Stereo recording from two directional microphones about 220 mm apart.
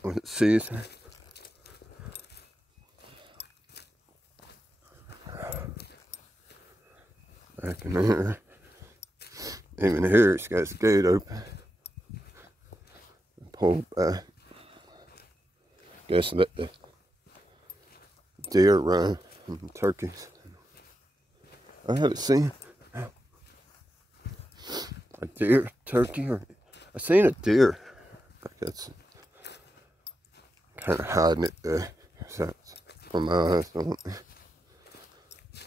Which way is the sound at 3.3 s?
50° left (ahead or behind).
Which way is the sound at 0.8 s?
50° left (ahead or behind).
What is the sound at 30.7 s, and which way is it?
Speech, 10° right (ahead or behind).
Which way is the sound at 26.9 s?
10° right (ahead or behind).